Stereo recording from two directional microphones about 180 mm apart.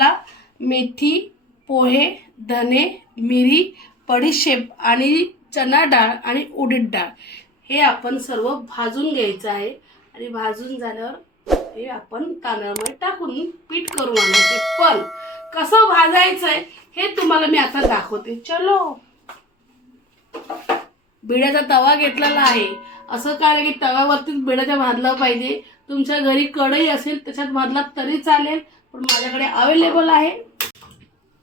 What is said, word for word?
मेथी, पोहे, धने, मिरी, बडीशेप आणि चना डाळ आणि उडीद डाळ हे आपण सर्व भाजून घ्यायचं आहे आणि भाजून झाल्यावर हे आपण तांदळामध्ये टाकून पीठ करून आणायचे। पण कसं भाजायचं आहे हे तुम्हाला मी आता दाखवते। चलो, बिड्याचा तवा घेतलेला आहे। असं काय की तव्यावरतीच बिड्याच्या भाजलं पाहिजे। तुमच्या घरी कढई असेल त्याच्यात भाजला तरी चालेल, पण माझ्याकडे अवेलेबल आहे।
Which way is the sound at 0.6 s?
65° left (ahead or behind).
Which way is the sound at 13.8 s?
Centre (ahead or behind).